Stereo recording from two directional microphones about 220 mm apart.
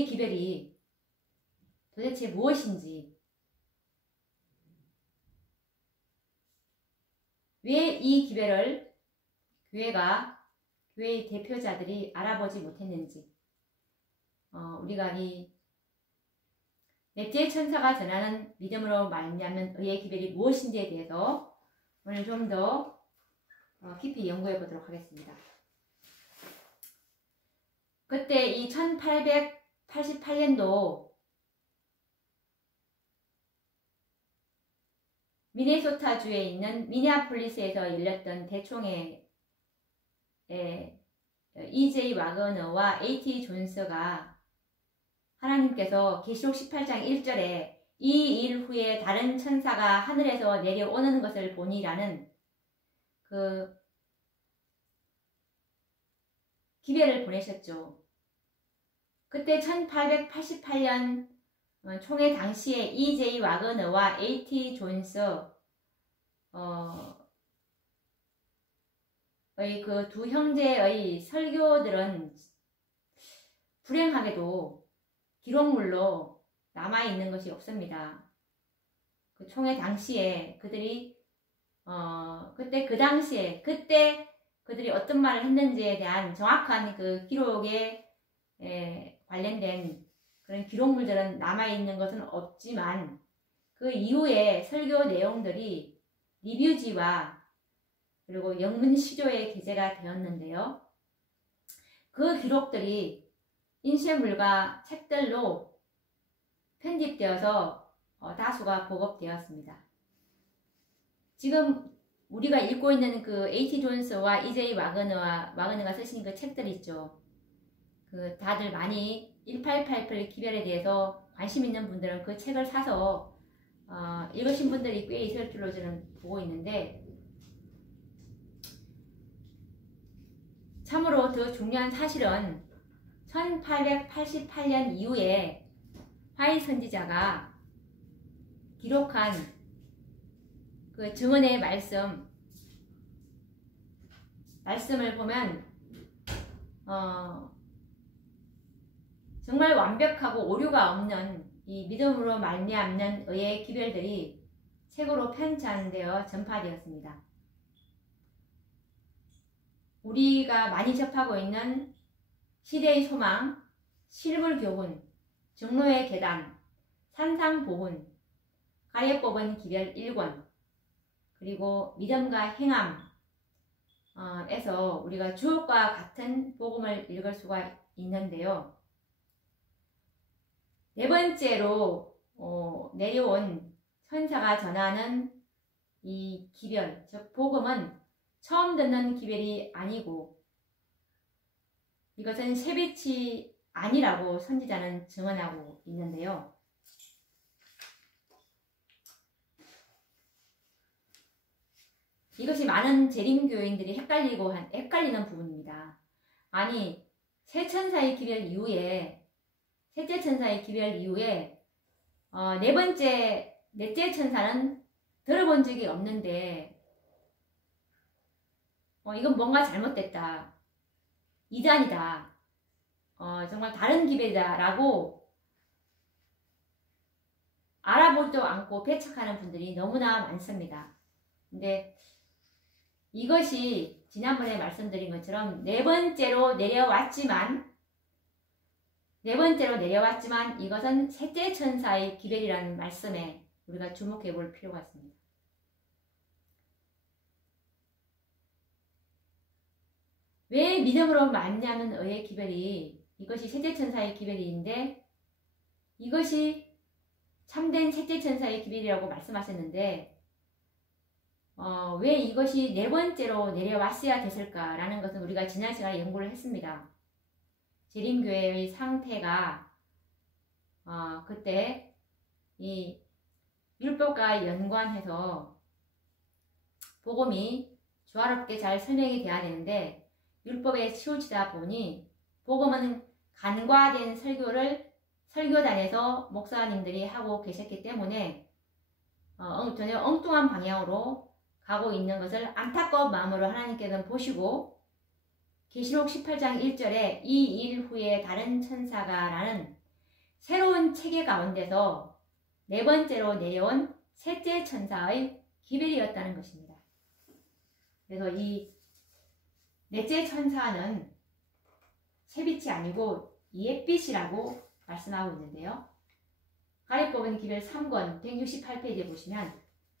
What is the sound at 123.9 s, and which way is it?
A woman's voice, 55° left (ahead or behind).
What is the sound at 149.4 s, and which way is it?
A woman's voice, 50° left (ahead or behind).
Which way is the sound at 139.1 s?
55° left (ahead or behind).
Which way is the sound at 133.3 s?
55° left (ahead or behind).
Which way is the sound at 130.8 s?
55° left (ahead or behind).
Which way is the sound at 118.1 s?
50° left (ahead or behind).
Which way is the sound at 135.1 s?
50° left (ahead or behind).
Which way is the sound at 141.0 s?
55° left (ahead or behind).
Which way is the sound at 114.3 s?
50° left (ahead or behind).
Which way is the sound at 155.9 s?
50° left (ahead or behind).